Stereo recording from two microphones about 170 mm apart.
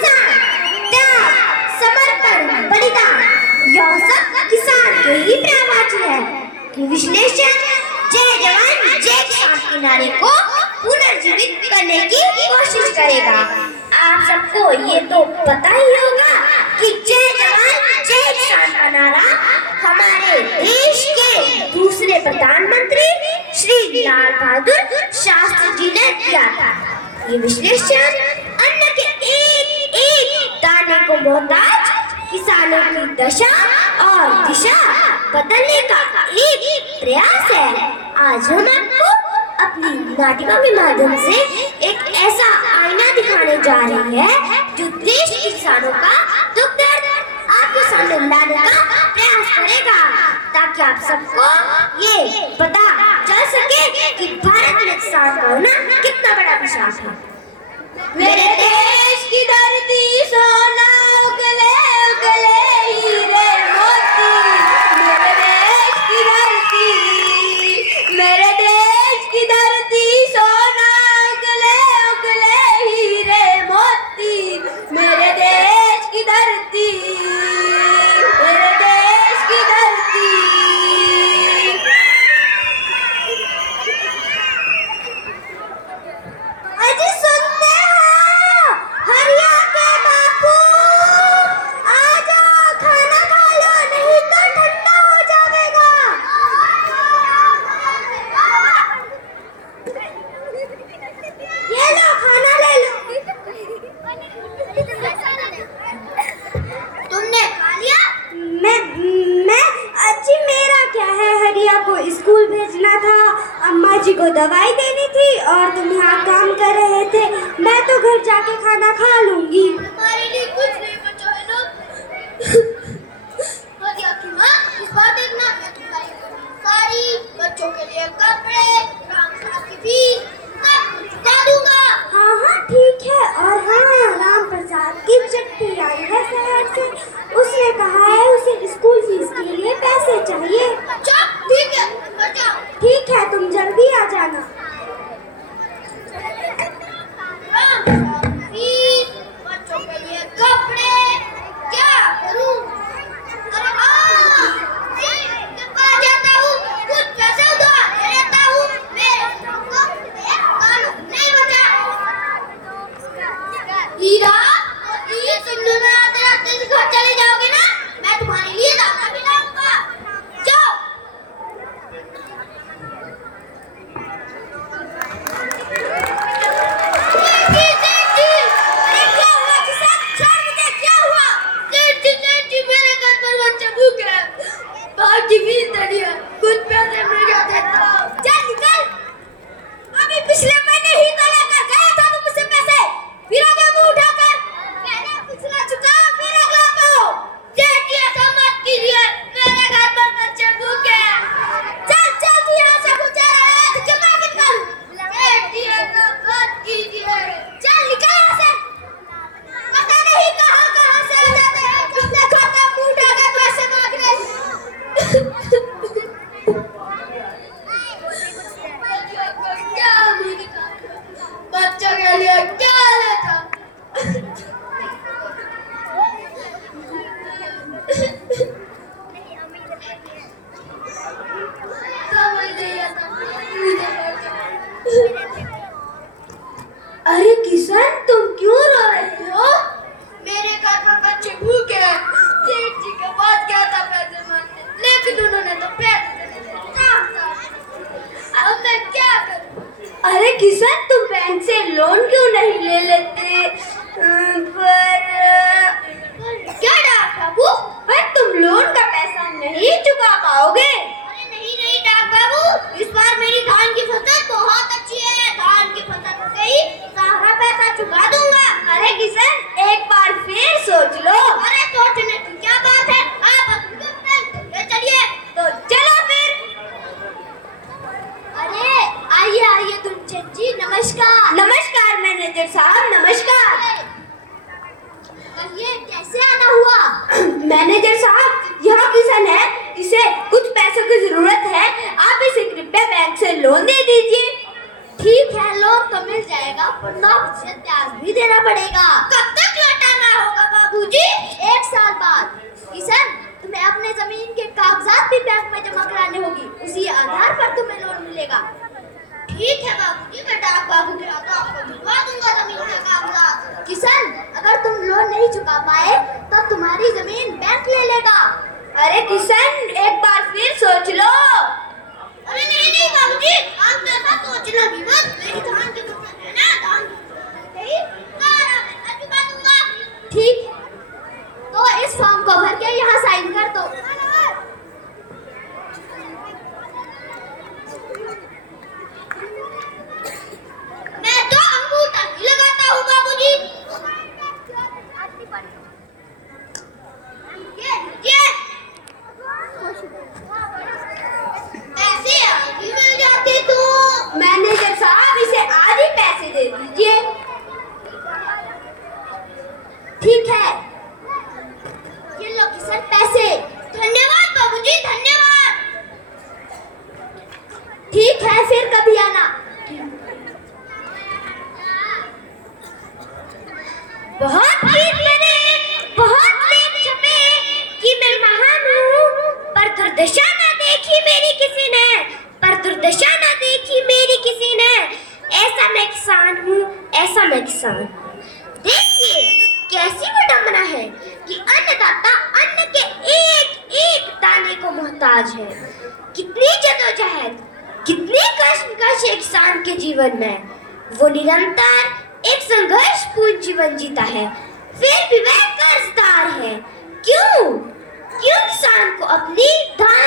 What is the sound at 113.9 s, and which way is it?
A woman's voice, 35° left (ahead or behind).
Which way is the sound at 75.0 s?
30° left (ahead or behind).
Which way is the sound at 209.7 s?
35° left (ahead or behind).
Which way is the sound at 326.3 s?
35° left (ahead or behind).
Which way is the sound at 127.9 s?
35° left (ahead or behind).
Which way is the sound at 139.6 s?
35° left (ahead or behind).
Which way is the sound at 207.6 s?
35° left (ahead or behind).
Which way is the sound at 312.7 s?
35° left (ahead or behind).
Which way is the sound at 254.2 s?
35° left (ahead or behind).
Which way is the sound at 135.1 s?
35° left (ahead or behind).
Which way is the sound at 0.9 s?
20° left (ahead or behind).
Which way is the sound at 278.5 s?
30° left (ahead or behind).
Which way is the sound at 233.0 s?
40° left (ahead or behind).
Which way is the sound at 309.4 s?
35° left (ahead or behind).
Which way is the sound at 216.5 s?
40° left (ahead or behind).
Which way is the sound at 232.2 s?
40° left (ahead or behind).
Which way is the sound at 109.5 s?
35° left (ahead or behind).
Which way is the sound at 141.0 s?
35° left (ahead or behind).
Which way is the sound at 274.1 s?
35° left (ahead or behind).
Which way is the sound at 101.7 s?
30° left (ahead or behind).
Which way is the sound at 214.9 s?
40° left (ahead or behind).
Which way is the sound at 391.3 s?
30° left (ahead or behind).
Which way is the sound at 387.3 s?
25° left (ahead or behind).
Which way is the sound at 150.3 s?
40° left (ahead or behind).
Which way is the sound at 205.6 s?
40° left (ahead or behind).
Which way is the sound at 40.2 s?
30° left (ahead or behind).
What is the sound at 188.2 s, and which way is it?
Children playing, 40° left (ahead or behind).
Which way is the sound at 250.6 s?
35° left (ahead or behind).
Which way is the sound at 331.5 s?
35° left (ahead or behind).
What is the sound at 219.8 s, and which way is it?
Music, 40° left (ahead or behind).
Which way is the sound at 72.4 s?
30° left (ahead or behind).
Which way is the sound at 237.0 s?
40° left (ahead or behind).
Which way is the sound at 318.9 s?
35° left (ahead or behind).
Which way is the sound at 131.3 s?
35° left (ahead or behind).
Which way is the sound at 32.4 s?
30° left (ahead or behind).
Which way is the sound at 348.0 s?
35° left (ahead or behind).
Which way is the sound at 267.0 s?
35° left (ahead or behind).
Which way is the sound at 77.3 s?
90° left.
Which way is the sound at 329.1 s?
35° left (ahead or behind).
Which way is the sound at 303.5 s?
35° left (ahead or behind).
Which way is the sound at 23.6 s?
15° left (ahead or behind).